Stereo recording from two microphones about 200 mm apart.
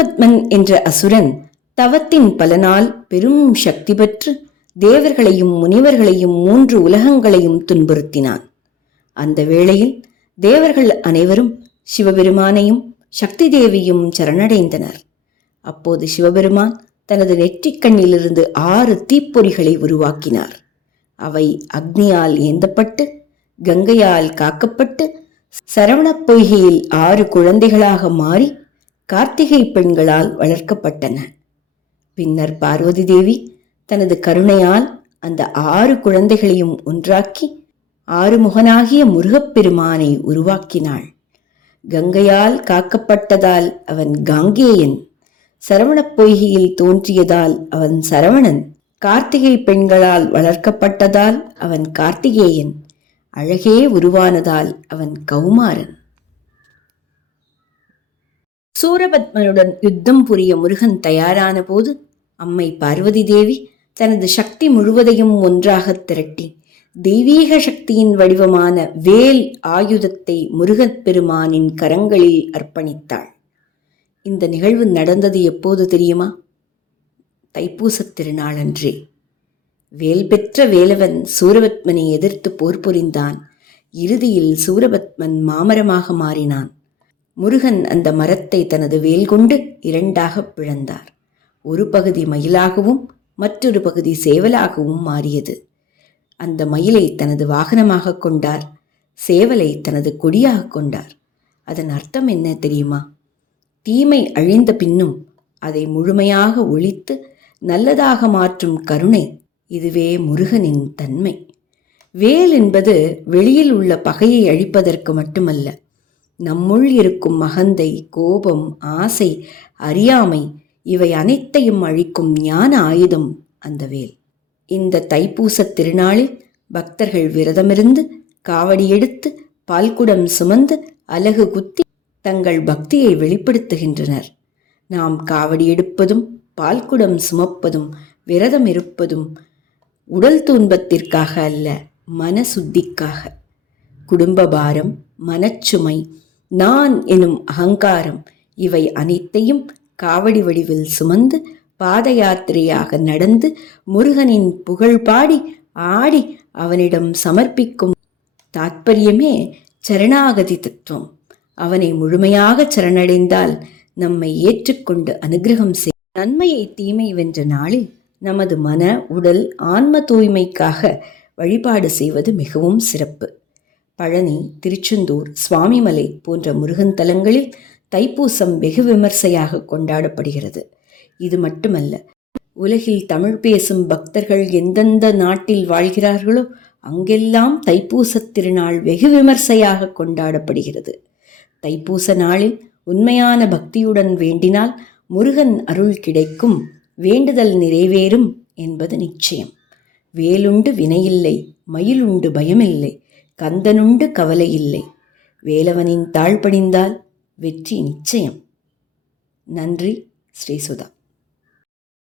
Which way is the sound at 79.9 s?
45° left (ahead or behind).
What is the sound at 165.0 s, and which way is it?
A woman's voice, 45° left (ahead or behind).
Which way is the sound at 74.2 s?
45° left (ahead or behind).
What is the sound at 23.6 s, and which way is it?
Speech, 45° left (ahead or behind).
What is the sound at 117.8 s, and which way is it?
A woman's voice, 45° left (ahead or behind).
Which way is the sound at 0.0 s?
45° left (ahead or behind).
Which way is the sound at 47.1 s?
45° left (ahead or behind).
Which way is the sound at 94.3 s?
45° left (ahead or behind).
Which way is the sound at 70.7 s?
45° left (ahead or behind).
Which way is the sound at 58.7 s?
50° left (ahead or behind).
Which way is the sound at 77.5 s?
45° left (ahead or behind).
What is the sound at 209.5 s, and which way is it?
Speech, 40° left (ahead or behind).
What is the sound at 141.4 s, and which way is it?
A woman's voice, 45° left (ahead or behind).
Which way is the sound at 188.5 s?
40° left (ahead or behind).